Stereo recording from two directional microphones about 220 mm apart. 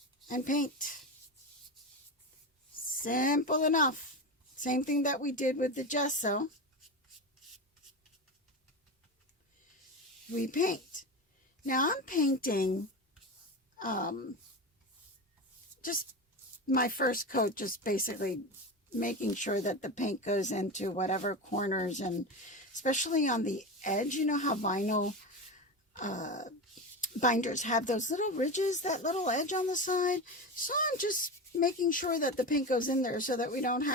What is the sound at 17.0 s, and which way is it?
Speech, 40° left (ahead or behind).